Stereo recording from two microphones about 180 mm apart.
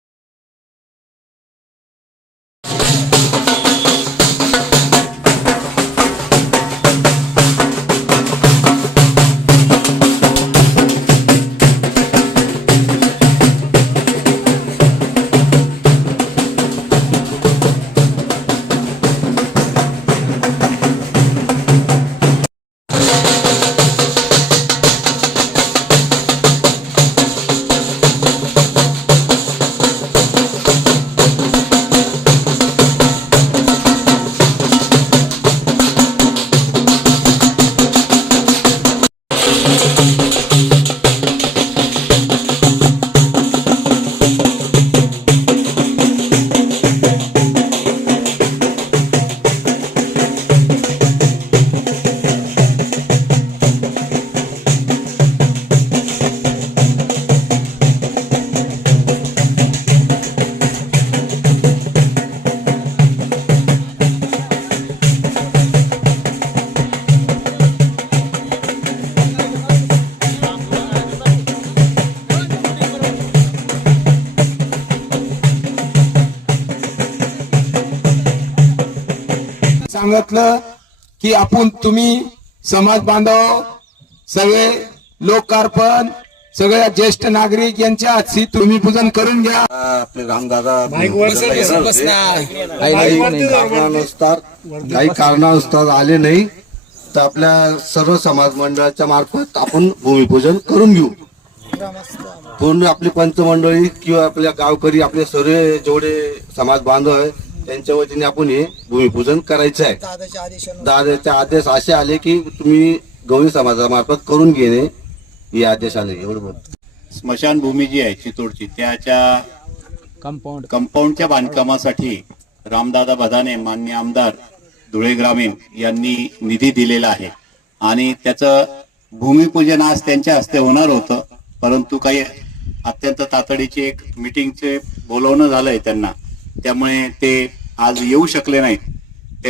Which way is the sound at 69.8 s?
60° right (ahead or behind).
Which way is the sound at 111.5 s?
35° left (ahead or behind).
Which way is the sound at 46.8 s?
50° right (ahead or behind).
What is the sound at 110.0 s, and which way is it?
Speech, 10° left (ahead or behind).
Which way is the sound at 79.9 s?
55° left (ahead or behind).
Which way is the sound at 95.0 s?
75° left (ahead or behind).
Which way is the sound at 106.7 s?
75° left (ahead or behind).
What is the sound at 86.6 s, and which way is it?
Speech, 55° left (ahead or behind).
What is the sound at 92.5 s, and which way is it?
Speech, 25° left (ahead or behind).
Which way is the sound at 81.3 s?
50° left (ahead or behind).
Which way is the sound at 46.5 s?
40° right (ahead or behind).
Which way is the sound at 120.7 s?
50° left (ahead or behind).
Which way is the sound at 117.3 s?
50° left (ahead or behind).